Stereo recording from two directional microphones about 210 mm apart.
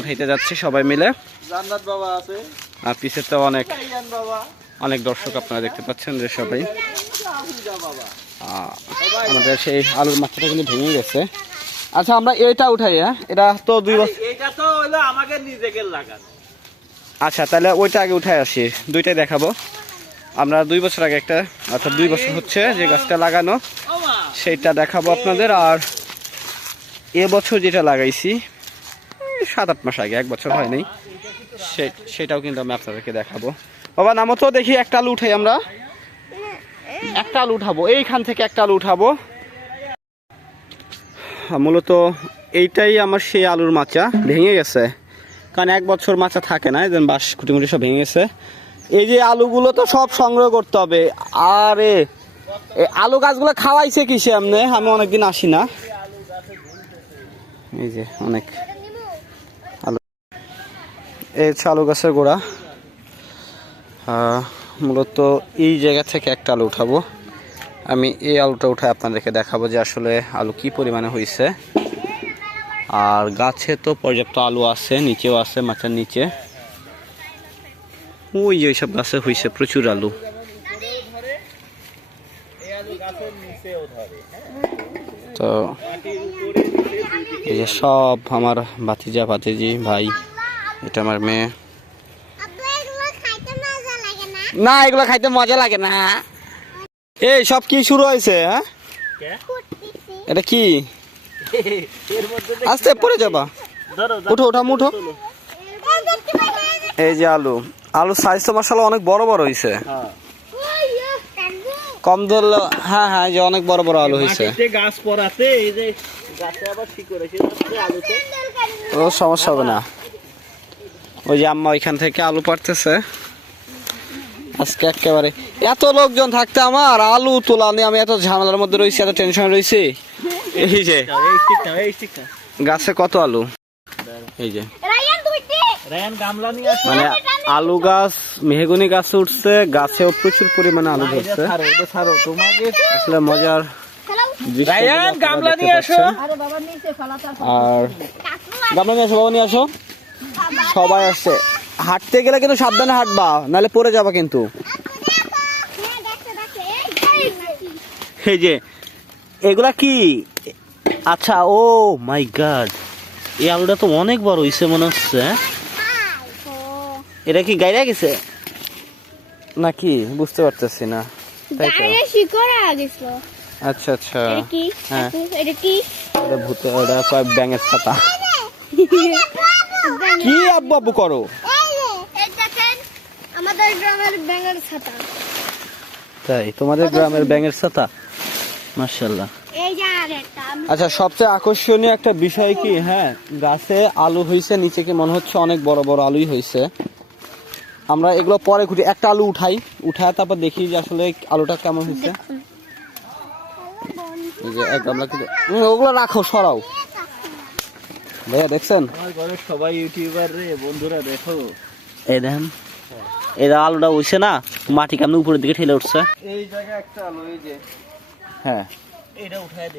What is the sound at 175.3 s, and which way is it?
Speech, 30° left (ahead or behind).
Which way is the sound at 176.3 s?
15° left (ahead or behind).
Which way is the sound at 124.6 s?
25° left (ahead or behind).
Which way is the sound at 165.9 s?
55° left (ahead or behind).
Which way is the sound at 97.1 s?
10° left (ahead or behind).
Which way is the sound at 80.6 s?
55° left (ahead or behind).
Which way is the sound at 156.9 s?
30° left (ahead or behind).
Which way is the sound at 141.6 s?
35° left (ahead or behind).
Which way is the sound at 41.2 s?
5° right (ahead or behind).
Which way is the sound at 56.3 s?
50° right (ahead or behind).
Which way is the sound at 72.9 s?
15° left (ahead or behind).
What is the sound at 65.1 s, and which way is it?
Speech, 30° left (ahead or behind).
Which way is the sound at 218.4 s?
15° left (ahead or behind).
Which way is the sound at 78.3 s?
20° left (ahead or behind).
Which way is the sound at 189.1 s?
5° right (ahead or behind).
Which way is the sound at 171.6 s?
40° left (ahead or behind).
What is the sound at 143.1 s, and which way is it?
Speech, 10° left (ahead or behind).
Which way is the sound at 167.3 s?
Centre (ahead or behind).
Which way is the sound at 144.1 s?
35° left (ahead or behind).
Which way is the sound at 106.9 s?
15° left (ahead or behind).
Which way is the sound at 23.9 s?
25° right (ahead or behind).